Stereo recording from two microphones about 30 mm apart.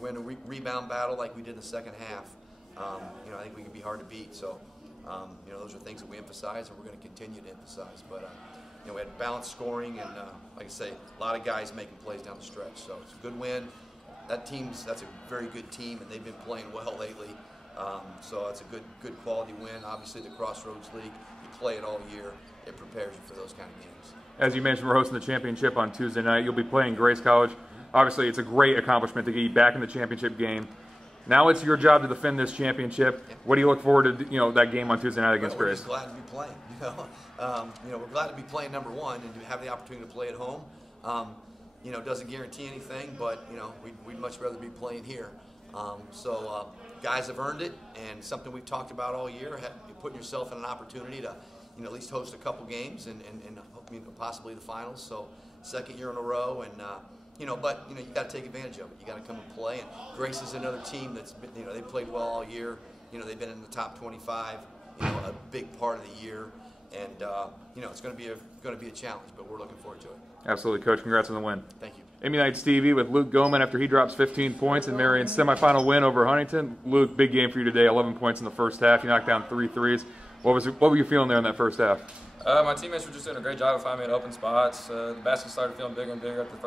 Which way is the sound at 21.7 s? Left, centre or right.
Centre.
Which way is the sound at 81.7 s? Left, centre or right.
Right.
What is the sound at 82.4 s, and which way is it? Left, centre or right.
A man's voice, centre.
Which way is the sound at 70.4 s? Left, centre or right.
Right.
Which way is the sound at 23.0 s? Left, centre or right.
Centre.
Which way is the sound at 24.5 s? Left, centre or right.
Right.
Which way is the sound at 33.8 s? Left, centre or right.
Right.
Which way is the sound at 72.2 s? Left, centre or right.
Right.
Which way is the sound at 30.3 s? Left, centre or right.
Right.